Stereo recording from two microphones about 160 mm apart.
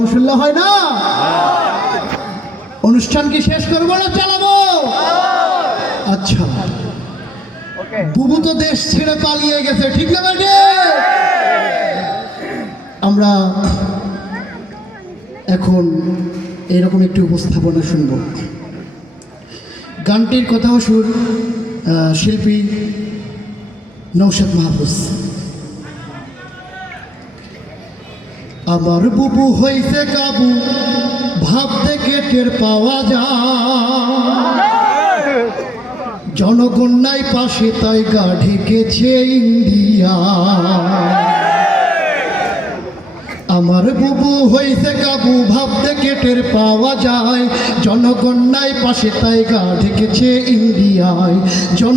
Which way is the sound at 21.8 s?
55° left (ahead or behind).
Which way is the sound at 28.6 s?
50° left (ahead or behind).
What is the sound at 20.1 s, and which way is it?
A man's voice, 50° left (ahead or behind).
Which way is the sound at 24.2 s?
50° left (ahead or behind).